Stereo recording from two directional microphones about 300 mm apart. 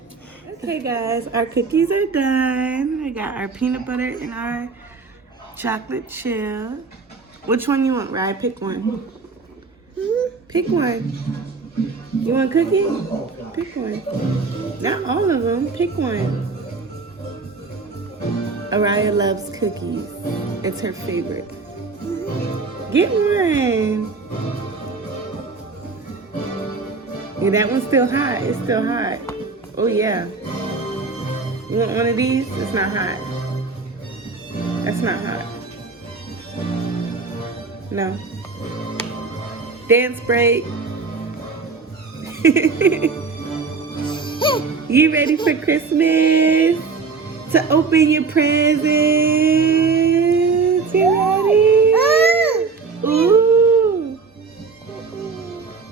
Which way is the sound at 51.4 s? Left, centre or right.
Centre.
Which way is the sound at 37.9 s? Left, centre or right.
Centre.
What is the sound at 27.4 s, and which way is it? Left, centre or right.
Speech, centre.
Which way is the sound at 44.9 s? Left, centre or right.
Centre.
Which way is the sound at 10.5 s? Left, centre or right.
Centre.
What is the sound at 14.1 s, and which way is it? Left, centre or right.
Speech, centre.